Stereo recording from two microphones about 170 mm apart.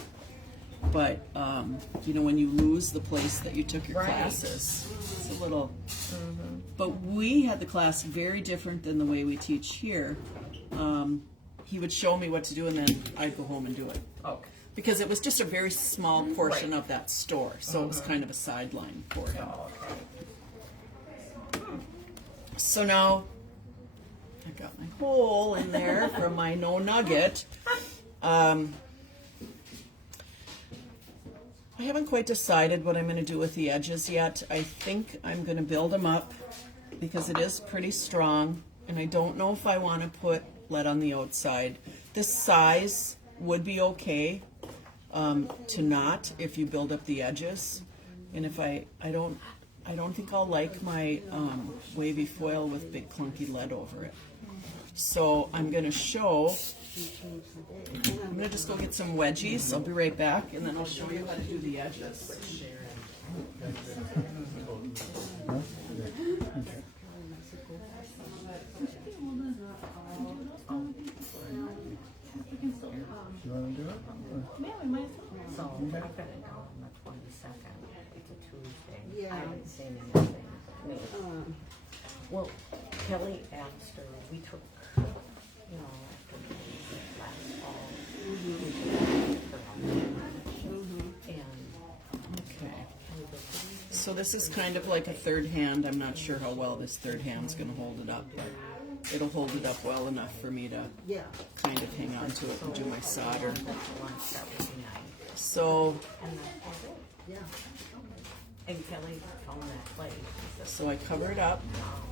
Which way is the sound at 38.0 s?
45° right (ahead or behind).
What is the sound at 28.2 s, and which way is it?
Speech, 50° right (ahead or behind).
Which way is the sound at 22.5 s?
50° right (ahead or behind).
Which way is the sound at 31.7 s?
45° right (ahead or behind).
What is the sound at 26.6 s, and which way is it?
Speech, 55° right (ahead or behind).